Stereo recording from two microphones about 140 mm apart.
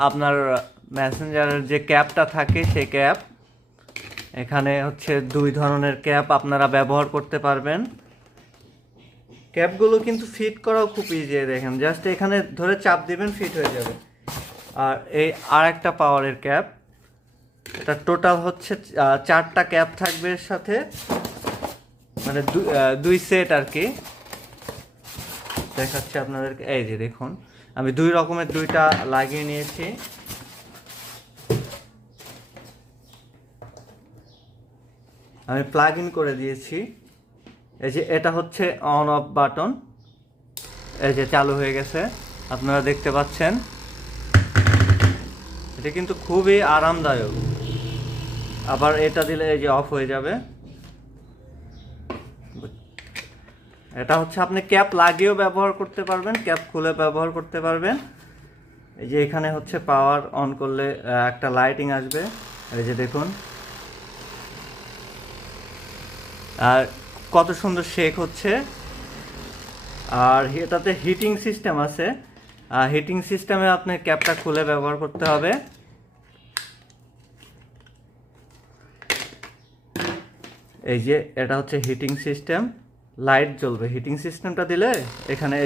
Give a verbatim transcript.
আপনার মেসেঞ্জারের যে ক্যাপটা থাকে সেই ক্যাপ, এখানে হচ্ছে দুই ধরনের ক্যাপ আপনারা ব্যবহার করতে পারবেন। ক্যাপগুলো কিন্তু ফিট করাও খুব ইজি, দেখেন জাস্ট এখানে ধরে চাপ দিবেন ফিট হয়ে যাবে। আর এই আর একটা পাওয়ারের ক্যাপ, এটা টোটাল হচ্ছে চারটা ক্যাপ থাকবে এর সাথে, মানে দুই সেট আর কি। দেখাচ্ছি আপনাদেরকে, এই যে দেখুন আমি দুই রকমের দুইটা লাগিয়ে নিয়েছি। আমি প্লাগ ইন করে দিয়েছি। এই যে এটা হচ্ছে অন অফ বাটন, এই যে চালু হয়ে গেছে আপনারা দেখতে পাচ্ছেন। এটা কিন্তু খুবই আরামদায়ক। আবার এটা দিলে এই যে অফ হয়ে যাবে। এটা হচ্ছে আপনি ক্যাপ লাগিয়েও ব্যবহার করতে পারবেন, ক্যাপ খুলে ব্যবহার করতে পারবেন। এই যে এখানে হচ্ছে পাওয়ার অন করলে একটা লাইটিং আসবে, এই যে দেখুন। আর কত সুন্দর শেক হচ্ছে। আর এটাতে হিটিং সিস্টেম আছে, হিটিং সিস্টেমে আপনি ক্যাপটা খুলে ব্যবহার করতে হবে। এই যে এটা হচ্ছে হিটিং সিস্টেম, লাইট জ্বলবে। হিটিং সিস্টেমটা দিলে এখানে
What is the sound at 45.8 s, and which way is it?
Speech, centre (ahead or behind).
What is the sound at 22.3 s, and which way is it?
Speech, 10° left (ahead or behind).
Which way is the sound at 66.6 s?
Centre (ahead or behind).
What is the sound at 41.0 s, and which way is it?
Speech, 10° left (ahead or behind).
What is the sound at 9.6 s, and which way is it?
Speech, 5° right (ahead or behind).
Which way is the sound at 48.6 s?
10° left (ahead or behind).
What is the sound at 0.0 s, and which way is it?
Speech, 5° right (ahead or behind).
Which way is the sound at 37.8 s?
15° left (ahead or behind).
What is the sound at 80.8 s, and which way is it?
Speech, 15° left (ahead or behind).